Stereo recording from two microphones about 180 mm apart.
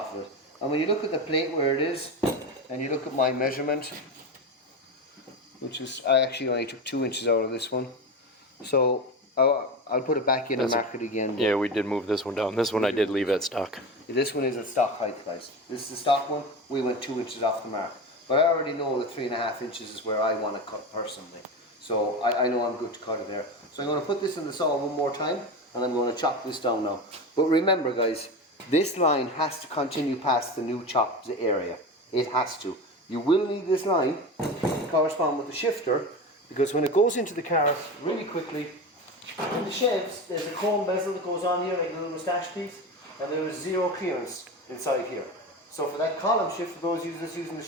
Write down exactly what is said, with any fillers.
of it. And when you look at the plate where it is, and you look at my measurement, which is, I actually only took two inches out of this one. So I'll, I'll put it back in That's and mark it again. Yeah, we did move this one down. This one I did leave at stock. Yeah, this one is at stock height, guys. This is the stock one. We went two inches off the mark. But I already know that three and a half inches is where I want to cut personally. So I, I know I'm good to cut it there. So I'm going to put this in the saw one more time, and I'm going to chop this down now. But remember, guys, this line has to continue past the new chopped area. It has to. You will need this line to correspond with the shifter, because when it goes into the car really quickly, in the sheds, there's a chrome bezel that goes on here, like a little moustache piece, and there is zero clearance inside here. So for that column shift, for those users using the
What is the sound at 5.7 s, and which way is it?
Speech, 75° left (ahead or behind).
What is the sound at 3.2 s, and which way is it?
Speech, 50° left (ahead or behind).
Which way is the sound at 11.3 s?
5° left (ahead or behind).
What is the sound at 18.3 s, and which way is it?
Speech, 30° left (ahead or behind).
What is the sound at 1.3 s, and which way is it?
Speech, 30° left (ahead or behind).